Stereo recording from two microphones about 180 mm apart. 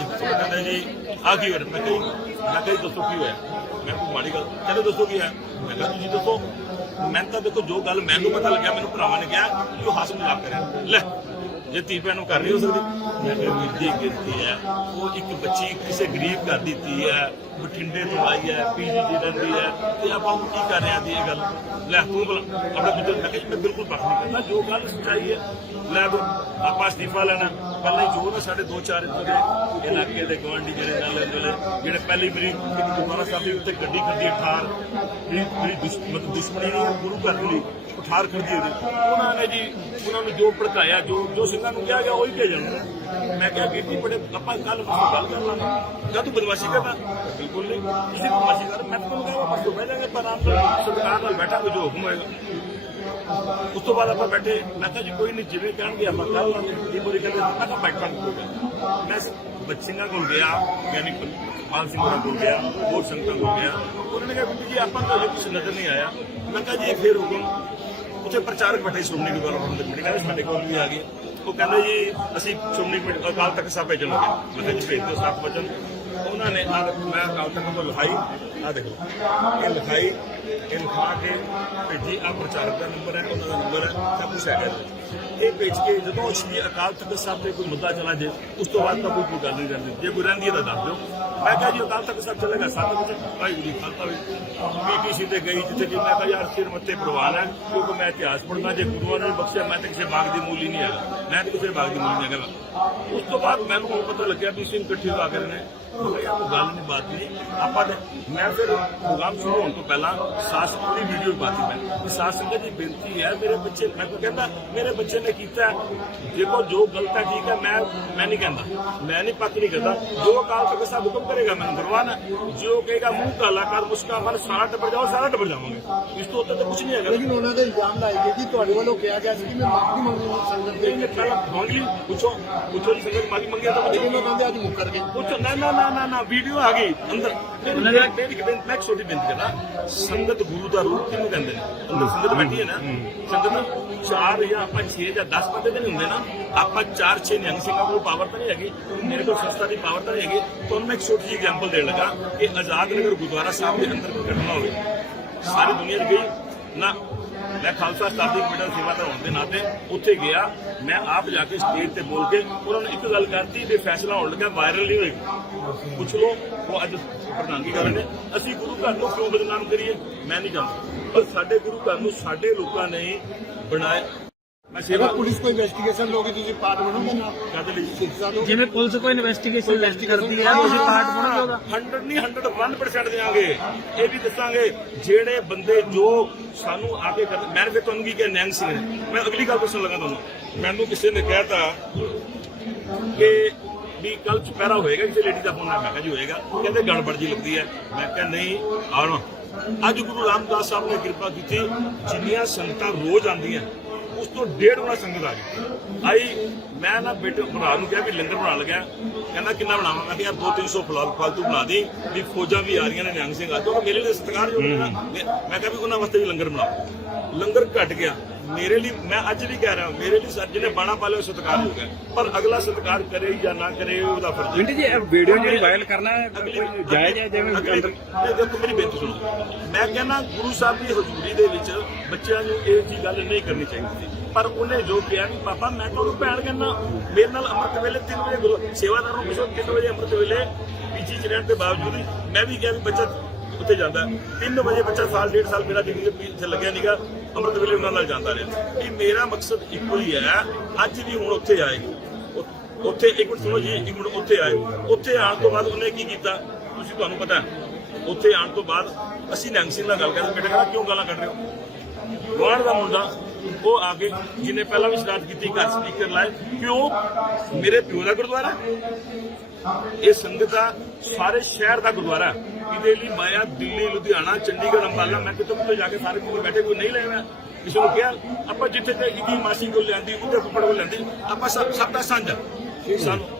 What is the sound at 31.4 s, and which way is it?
A man's voice, 10° right (ahead or behind).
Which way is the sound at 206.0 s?
10° right (ahead or behind).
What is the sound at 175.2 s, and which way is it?
A man's voice, 40° right (ahead or behind).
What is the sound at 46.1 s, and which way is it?
A man's voice, 5° right (ahead or behind).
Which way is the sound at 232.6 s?
10° right (ahead or behind).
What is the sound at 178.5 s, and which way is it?
A man's voice, 15° left (ahead or behind).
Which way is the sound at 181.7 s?
Centre (ahead or behind).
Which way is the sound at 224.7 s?
60° right (ahead or behind).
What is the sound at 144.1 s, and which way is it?
A man's voice, 10° right (ahead or behind).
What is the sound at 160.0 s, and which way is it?
A man's voice, 10° right (ahead or behind).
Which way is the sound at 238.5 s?
5° right (ahead or behind).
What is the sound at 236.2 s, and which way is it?
A man's voice, 10° right (ahead or behind).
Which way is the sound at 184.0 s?
10° right (ahead or behind).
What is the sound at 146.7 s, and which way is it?
A man's voice, 5° right (ahead or behind).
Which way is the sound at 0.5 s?
Centre (ahead or behind).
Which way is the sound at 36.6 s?
15° right (ahead or behind).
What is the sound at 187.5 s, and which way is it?
A man's voice, 5° right (ahead or behind).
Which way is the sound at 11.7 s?
Centre (ahead or behind).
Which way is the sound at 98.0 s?
10° right (ahead or behind).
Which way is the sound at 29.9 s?
10° right (ahead or behind).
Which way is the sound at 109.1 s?
10° right (ahead or behind).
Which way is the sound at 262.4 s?
5° right (ahead or behind).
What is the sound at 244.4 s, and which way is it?
A man's voice, centre (ahead or behind).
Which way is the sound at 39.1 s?
10° right (ahead or behind).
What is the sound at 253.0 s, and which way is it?
A man's voice, centre (ahead or behind).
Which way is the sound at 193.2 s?
10° right (ahead or behind).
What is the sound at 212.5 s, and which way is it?
A man's voice, centre (ahead or behind).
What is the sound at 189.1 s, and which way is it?
A man's voice, centre (ahead or behind).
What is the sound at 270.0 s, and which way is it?
A man's voice, 5° right (ahead or behind).